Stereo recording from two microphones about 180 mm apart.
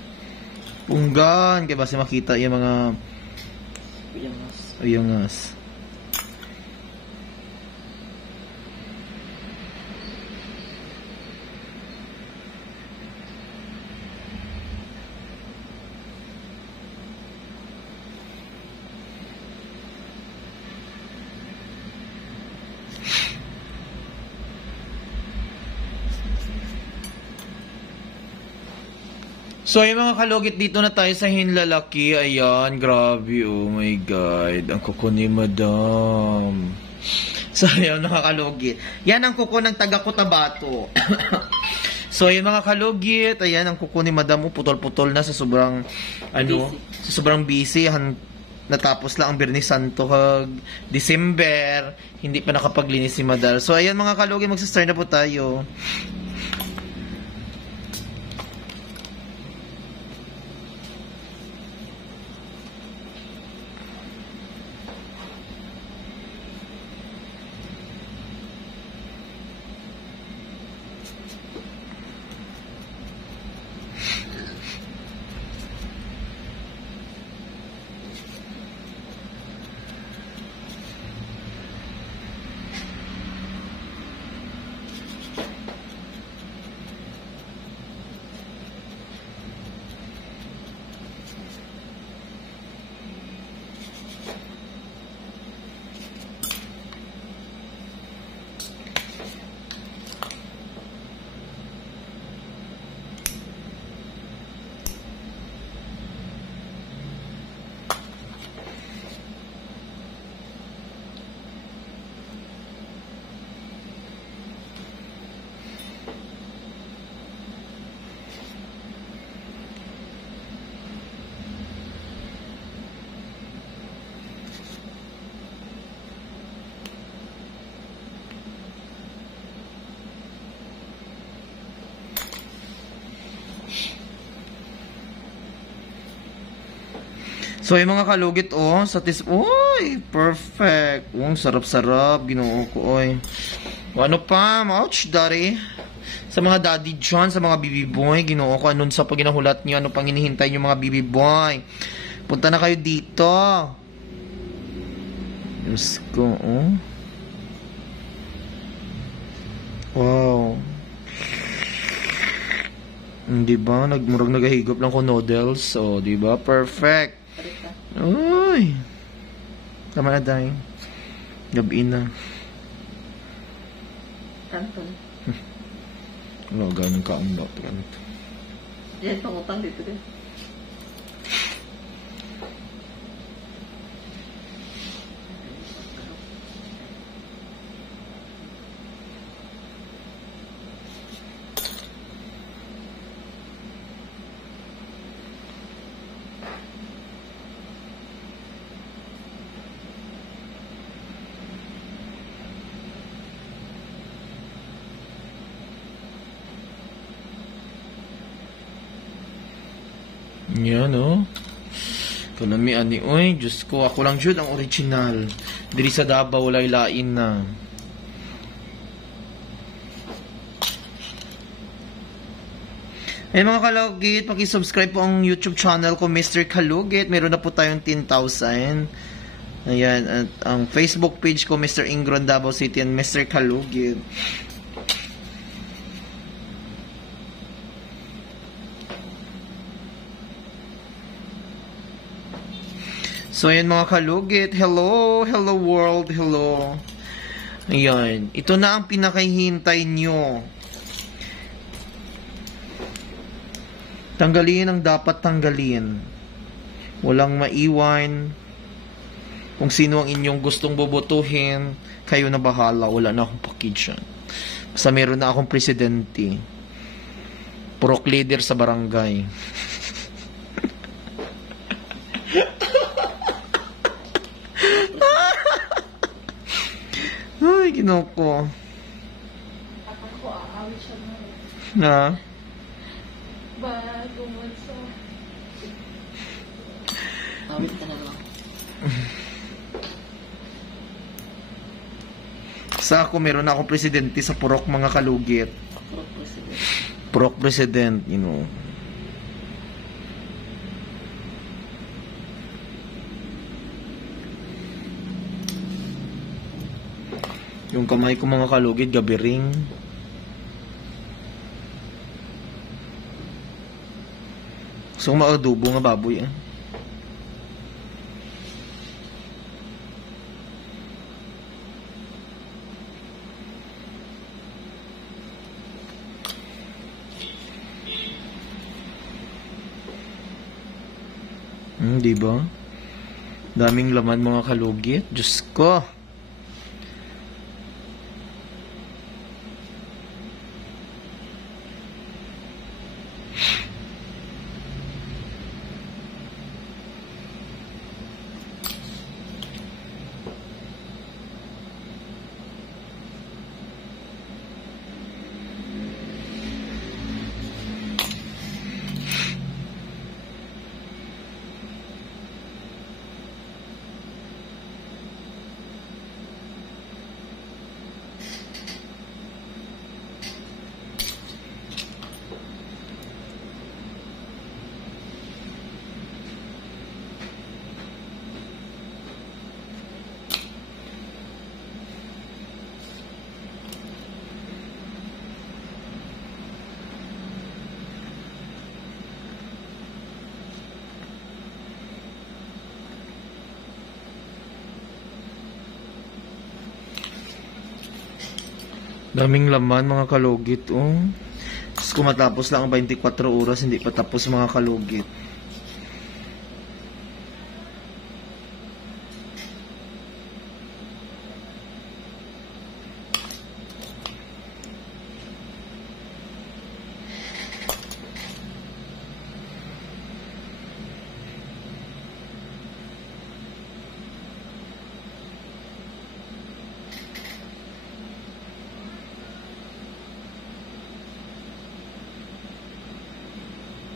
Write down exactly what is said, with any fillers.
Punggan kay base makita yung mga uyangas. Uyangas. So, yung mga kalugit dito na tayo sa hinlalaki. Ayan, grabe. Oh my God. Ang kuko ni Madam. So, ayan, nakakalugit. Yan ang kuko ng taga Cotabato. So, yung mga kalugit. Ayan, ang kuko ni Madam. Oh, putol-putol na sa sobrang, ano, busy. Sa sobrang busy. Han, natapos lang ang Biyernes Santo kag December. Hindi pa nakapaglinis si Madam. So, ayan mga kalugit. Magsastart na po tayo. So, yung mga kalugit, oh, satis, uy, perfect. Oh, sarap-sarap, ginoo ko, oy. Ano pa, ouch, dari. Sa mga daddy John, sa mga baby boy, ginoo ko, anun sa pag ginahulat nyo, ano pang hinihintay nyo mga baby boy. Punta na kayo dito. Diyos ko, oh. Wow. Hindi ba? Nagmurag nagahigop lang ko noodles. So, di ba? Perfect. Uy. Tama na dahil. Gabi na. Kanton. Wala, ganun ka ang lot. Yan, pangutang dito din. Yan, oh. Kalami, ani, oy. Diyos ko, ako lang jud ang original. Diri sa Davao, walay lain na. Eh mga kalugit, makisubscribe po ang YouTube channel ko, Mister Kalugit. Meron na po tayong ten thousand. Ayan, at ang Facebook page ko, Mister Ingron Davao City and Mister Kalugit. So ayan mga kalugit, hello, hello world, hello. Ayan, ito na ang pinakahihintay nyo. Tanggalin ang dapat tanggalin. Walang maiwan. Kung sino ang inyong gustong bobotohin, kayo na bahala. Wala na akong pakidyan. Basta meron na akong presidente. Purok leader sa barangay. Ay, ginoko. Na? Bagong bansa. Awit ka na lang. Sa ako, meron na akong presidente sa Purok mga kalugit. Purok president. Purok president, you know. Yung kamay ko mga kalugit, gabiring. So, maadobo nga baboy eh. Hmm, diba? Daming laman mga kalugit. Diyos ko! Daming laman mga kalugit, oh. Tapos kung matapos lang ang twenty-four oras, hindi pa tapos mga kalugit.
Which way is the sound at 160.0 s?
75° left (ahead or behind).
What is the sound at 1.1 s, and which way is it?
Speech, 75° left (ahead or behind).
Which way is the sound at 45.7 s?
60° left (ahead or behind).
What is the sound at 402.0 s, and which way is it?
Speech, 75° left (ahead or behind).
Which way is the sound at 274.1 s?
70° left (ahead or behind).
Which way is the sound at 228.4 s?
70° left (ahead or behind).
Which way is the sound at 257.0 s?
60° left (ahead or behind).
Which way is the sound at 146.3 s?
50° left (ahead or behind).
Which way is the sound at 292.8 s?
70° left (ahead or behind).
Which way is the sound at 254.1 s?
65° left (ahead or behind).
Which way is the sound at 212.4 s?
65° left (ahead or behind).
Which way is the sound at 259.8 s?
70° left (ahead or behind).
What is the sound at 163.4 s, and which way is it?
A man's voice, 70° left (ahead or behind).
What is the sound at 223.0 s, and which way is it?
A man's voice, 70° left (ahead or behind).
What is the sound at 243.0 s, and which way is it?
Speech, 70° left (ahead or behind).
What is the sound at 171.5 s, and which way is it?
A man's voice, 70° left (ahead or behind).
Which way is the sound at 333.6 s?
75° left (ahead or behind).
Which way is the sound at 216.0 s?
50° left (ahead or behind).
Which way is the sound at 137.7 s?
75° left (ahead or behind).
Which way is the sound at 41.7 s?
55° left (ahead or behind).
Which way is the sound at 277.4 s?
70° left (ahead or behind).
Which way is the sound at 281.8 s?
70° left (ahead or behind).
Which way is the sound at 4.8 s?
65° left (ahead or behind).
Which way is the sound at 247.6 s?
70° left (ahead or behind).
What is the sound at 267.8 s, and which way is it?
Speech, 65° left (ahead or behind).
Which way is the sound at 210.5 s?
55° left (ahead or behind).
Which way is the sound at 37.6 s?
50° left (ahead or behind).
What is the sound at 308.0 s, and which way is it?
A man's voice, 70° left (ahead or behind).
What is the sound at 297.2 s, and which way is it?
A man's voice, 70° left (ahead or behind).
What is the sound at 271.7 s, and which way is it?
Laughter, 50° left (ahead or behind).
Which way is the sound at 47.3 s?
70° left (ahead or behind).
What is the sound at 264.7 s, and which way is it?
A man's voice, 75° left (ahead or behind).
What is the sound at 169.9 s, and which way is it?
A man's voice, 70° left (ahead or behind).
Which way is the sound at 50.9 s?
60° left (ahead or behind).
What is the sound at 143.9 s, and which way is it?
Speech, 60° left (ahead or behind).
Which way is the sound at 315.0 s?
70° left (ahead or behind).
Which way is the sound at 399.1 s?
65° left (ahead or behind).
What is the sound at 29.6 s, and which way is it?
A man's voice, 45° left (ahead or behind).